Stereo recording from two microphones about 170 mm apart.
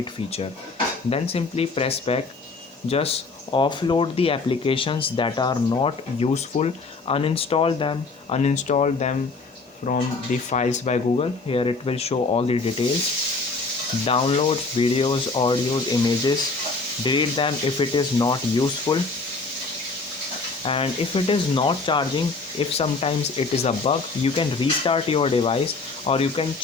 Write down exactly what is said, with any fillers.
feature. Then simply press back. Just offload the applications that are not useful, uninstall them, uninstall them from the Files by Google. Here it will show all the details. Download videos, audios, images, delete them if it is not useful. And if it is not charging, if sometimes it is a bug, you can restart your device, or you can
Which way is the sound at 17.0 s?
25° left (ahead or behind).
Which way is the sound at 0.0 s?
35° left (ahead or behind).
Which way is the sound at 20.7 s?
35° left (ahead or behind).